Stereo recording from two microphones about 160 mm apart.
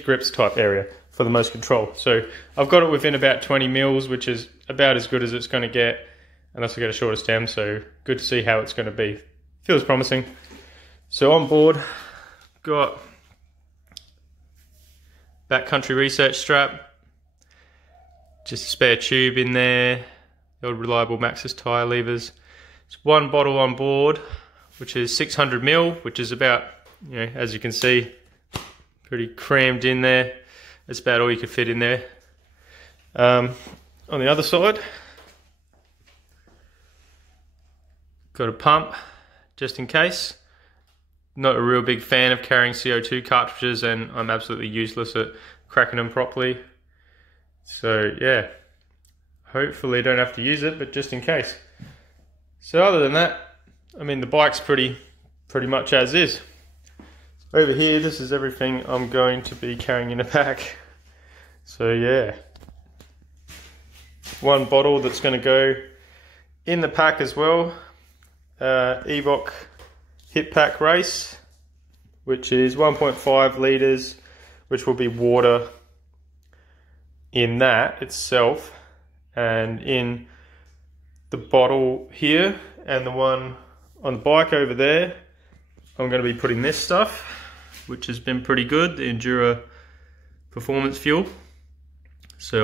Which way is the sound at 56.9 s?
5° left (ahead or behind).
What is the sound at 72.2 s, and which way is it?
Speech, 15° left (ahead or behind).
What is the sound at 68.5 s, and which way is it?
Speech, 5° left (ahead or behind).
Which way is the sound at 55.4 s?
15° left (ahead or behind).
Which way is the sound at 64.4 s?
20° left (ahead or behind).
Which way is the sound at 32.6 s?
5° left (ahead or behind).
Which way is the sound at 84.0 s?
10° left (ahead or behind).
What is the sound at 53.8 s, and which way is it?
Speech, centre (ahead or behind).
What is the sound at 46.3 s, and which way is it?
Speech, 10° left (ahead or behind).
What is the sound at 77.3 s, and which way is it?
Speech, 5° left (ahead or behind).